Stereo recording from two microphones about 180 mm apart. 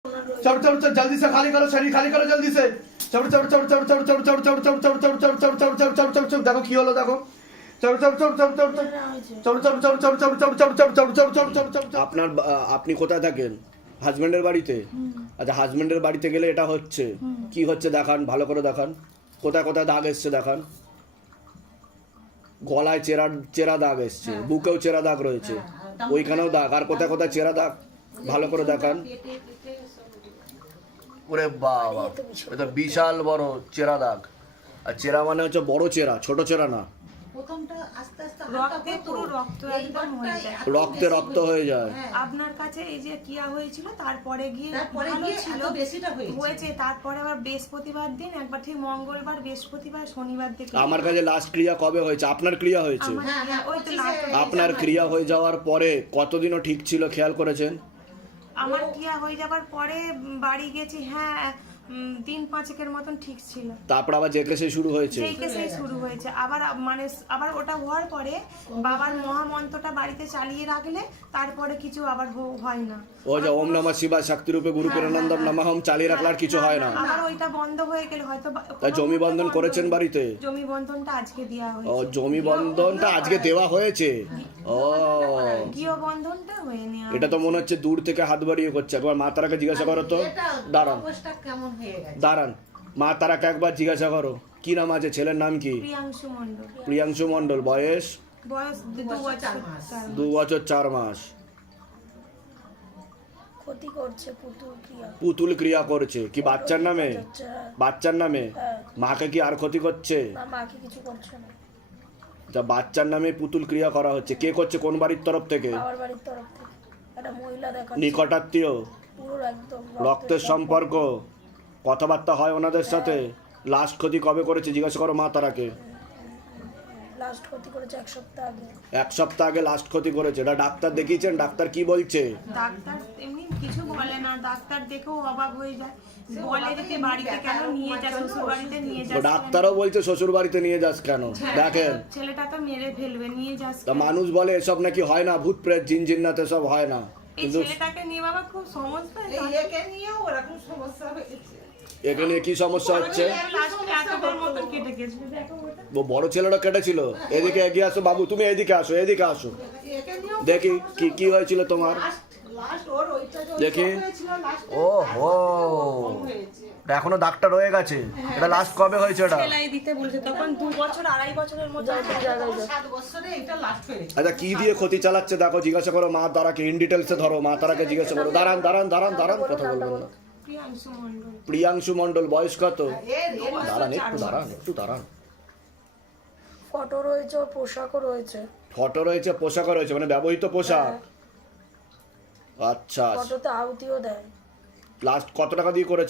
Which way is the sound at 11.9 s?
50° right (ahead or behind).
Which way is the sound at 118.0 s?
45° right (ahead or behind).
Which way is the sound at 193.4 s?
15° right (ahead or behind).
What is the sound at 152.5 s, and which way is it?
Speech, 40° right (ahead or behind).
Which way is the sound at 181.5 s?
45° right (ahead or behind).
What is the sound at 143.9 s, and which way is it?
A man's voice, 45° right (ahead or behind).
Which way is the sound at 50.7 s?
45° right (ahead or behind).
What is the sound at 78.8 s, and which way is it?
A man's voice, 50° right (ahead or behind).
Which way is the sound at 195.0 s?
40° right (ahead or behind).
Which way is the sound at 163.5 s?
35° right (ahead or behind).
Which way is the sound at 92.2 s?
45° right (ahead or behind).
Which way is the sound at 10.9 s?
30° left (ahead or behind).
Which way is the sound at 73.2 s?
45° right (ahead or behind).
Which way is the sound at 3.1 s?
55° left (ahead or behind).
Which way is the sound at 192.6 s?
40° right (ahead or behind).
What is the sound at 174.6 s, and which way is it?
A man's voice, 50° right (ahead or behind).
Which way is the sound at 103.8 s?
15° right (ahead or behind).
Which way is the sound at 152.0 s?
45° right (ahead or behind).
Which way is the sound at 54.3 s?
45° right (ahead or behind).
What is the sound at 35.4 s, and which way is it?
Speech, 40° right (ahead or behind).